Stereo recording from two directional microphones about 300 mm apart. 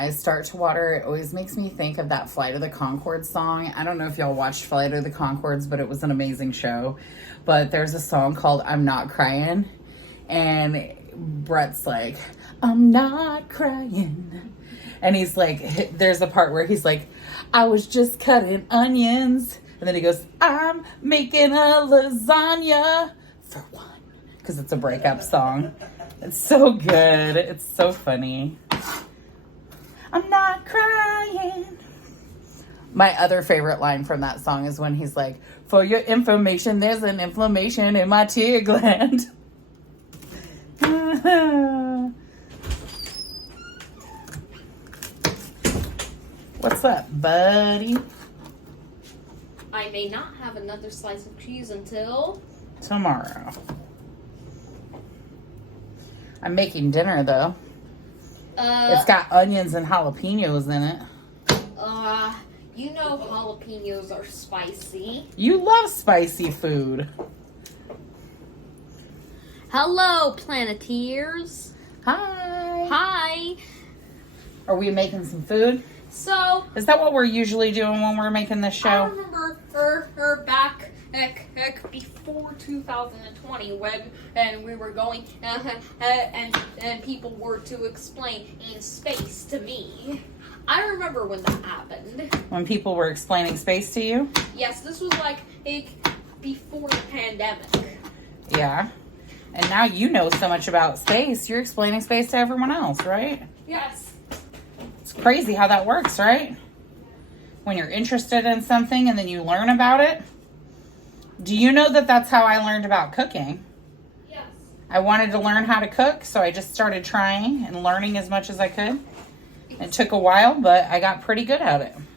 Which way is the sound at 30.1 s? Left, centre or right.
Centre.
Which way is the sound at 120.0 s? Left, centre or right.
Centre.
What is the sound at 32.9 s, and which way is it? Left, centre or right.
Speech, centre.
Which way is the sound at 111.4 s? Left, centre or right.
Centre.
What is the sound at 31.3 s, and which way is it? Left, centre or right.
Female singing, centre.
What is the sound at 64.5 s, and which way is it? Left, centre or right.
A woman's voice, left.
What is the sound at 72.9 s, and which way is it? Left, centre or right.
Music, centre.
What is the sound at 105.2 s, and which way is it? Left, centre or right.
A woman's voice, centre.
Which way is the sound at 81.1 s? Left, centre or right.
Left.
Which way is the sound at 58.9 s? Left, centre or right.
Centre.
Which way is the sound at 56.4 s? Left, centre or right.
Centre.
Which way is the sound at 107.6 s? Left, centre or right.
Centre.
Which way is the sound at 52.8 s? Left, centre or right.
Centre.